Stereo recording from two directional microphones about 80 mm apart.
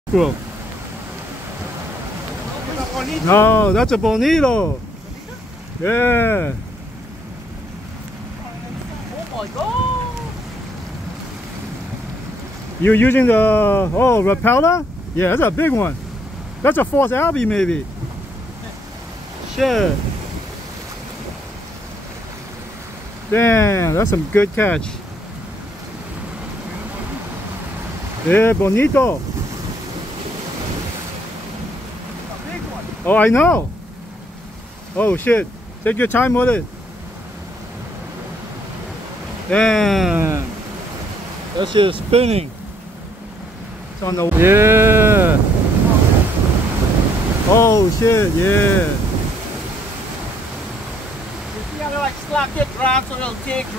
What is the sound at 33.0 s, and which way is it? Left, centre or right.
Speech, left.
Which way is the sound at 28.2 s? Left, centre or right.
Left.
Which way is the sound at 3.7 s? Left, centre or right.
Centre.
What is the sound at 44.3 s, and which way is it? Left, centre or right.
Sheep, right.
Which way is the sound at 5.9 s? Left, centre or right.
Left.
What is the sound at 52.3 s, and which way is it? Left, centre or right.
Speech, centre.